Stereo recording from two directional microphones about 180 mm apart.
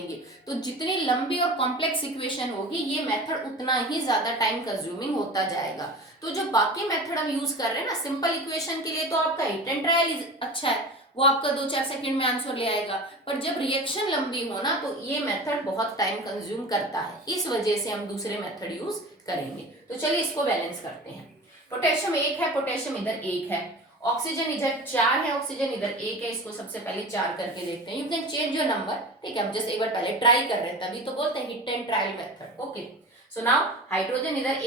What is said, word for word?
तो जितनी लंबी और कॉम्प्लेक्स इक्वेशन होगी ये मेथड उतना ही ज्यादा टाइम कंज्यूमिंग होता जाएगा। तो जो बाकी मेथड हम यूज कर रहे हैं ना सिंपल इक्वेशन के लिए तो आपका हिट एंड ट्रायल अच्छा है, वो आपका दो चार सेकंड में आंसर ले आएगा, पर जब रिएक्शन लंबी हो ना तो ये मेथड बहुत टाइम कंज्यूम करता है, इस वजह से हम दूसरे मेथड यूज करेंगे। तो चलिए इसको बैलेंस करते हैं। पोटेशियम एक है, पोटेशियम इधर एक है, ऑक्सीजन इधर चार है, ऑक्सीजन इधर एक है, इसको सबसे पहले चार करके देखते हैं। You can change your number, ठीक है, हम जैसे एक बार पहले ट्राई कर रहे हैं तभी तो बोलते हैं hit and trial method. Okay, so now hydrogen इधर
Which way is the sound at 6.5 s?
20° left (ahead or behind).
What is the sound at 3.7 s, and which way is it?
A woman's voice, 20° left (ahead or behind).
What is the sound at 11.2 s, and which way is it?
A woman's voice, 30° left (ahead or behind).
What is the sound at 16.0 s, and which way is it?
A woman's voice, 20° left (ahead or behind).